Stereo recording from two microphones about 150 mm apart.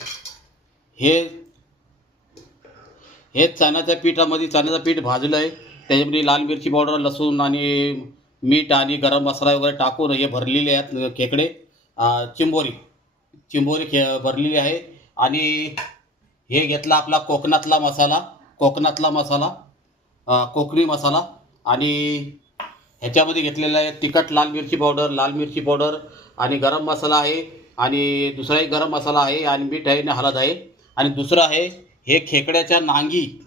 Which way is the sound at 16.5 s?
75° left (ahead or behind).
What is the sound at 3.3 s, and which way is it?
Speech, 60° left (ahead or behind).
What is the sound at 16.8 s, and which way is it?
Speech, 70° left (ahead or behind).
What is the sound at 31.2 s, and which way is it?
Speech, 50° left (ahead or behind).